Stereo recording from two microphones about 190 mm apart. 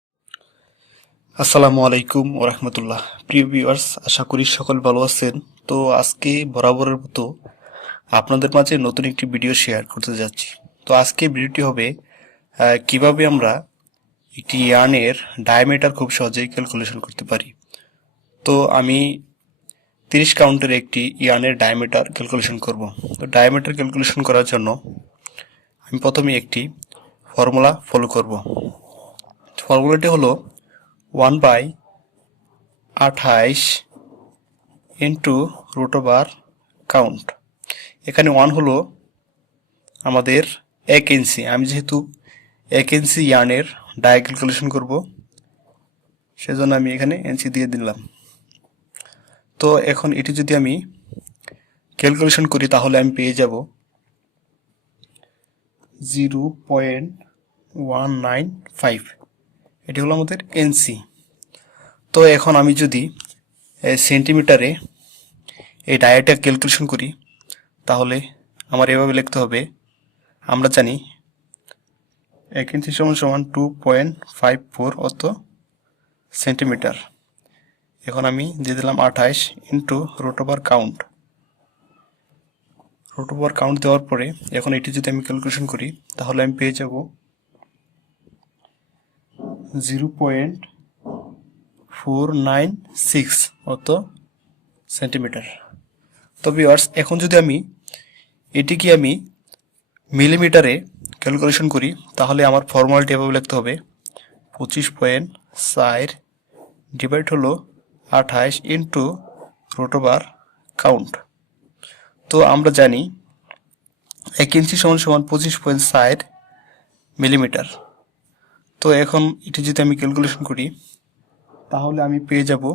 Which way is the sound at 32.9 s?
55° right (ahead or behind).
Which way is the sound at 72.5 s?
75° right (ahead or behind).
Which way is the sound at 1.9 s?
40° right (ahead or behind).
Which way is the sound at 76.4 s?
70° right (ahead or behind).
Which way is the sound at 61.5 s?
50° right (ahead or behind).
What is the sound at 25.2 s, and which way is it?
Chewing, 55° right (ahead or behind).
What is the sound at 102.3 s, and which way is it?
Speech, 60° right (ahead or behind).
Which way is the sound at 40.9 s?
50° right (ahead or behind).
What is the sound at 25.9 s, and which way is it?
Speech, 50° right (ahead or behind).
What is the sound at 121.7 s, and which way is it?
Speech, 75° right (ahead or behind).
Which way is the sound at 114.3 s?
75° right (ahead or behind).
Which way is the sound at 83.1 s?
45° right (ahead or behind).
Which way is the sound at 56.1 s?
70° right (ahead or behind).